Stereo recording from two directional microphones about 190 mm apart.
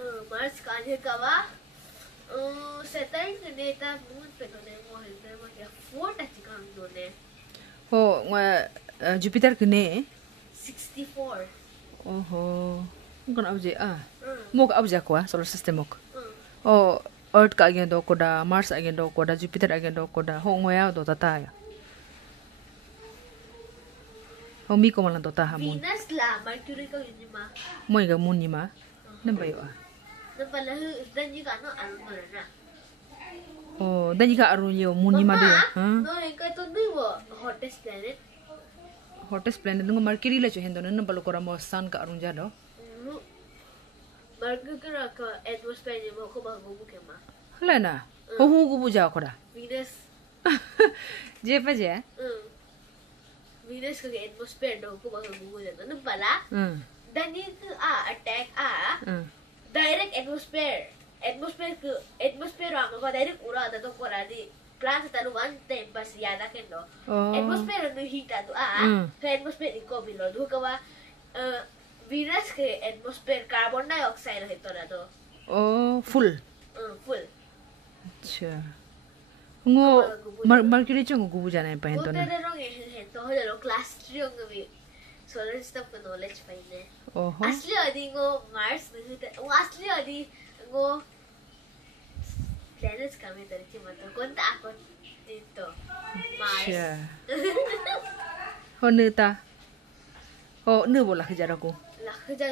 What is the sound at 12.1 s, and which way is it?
Speech, 70° right (ahead or behind).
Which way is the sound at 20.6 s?
70° right (ahead or behind).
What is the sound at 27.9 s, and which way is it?
Speech, 70° right (ahead or behind).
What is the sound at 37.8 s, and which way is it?
A woman's voice, 10° right (ahead or behind).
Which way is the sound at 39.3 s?
60° right (ahead or behind).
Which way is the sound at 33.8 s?
70° right (ahead or behind).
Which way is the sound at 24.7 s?
70° right (ahead or behind).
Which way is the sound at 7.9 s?
70° right (ahead or behind).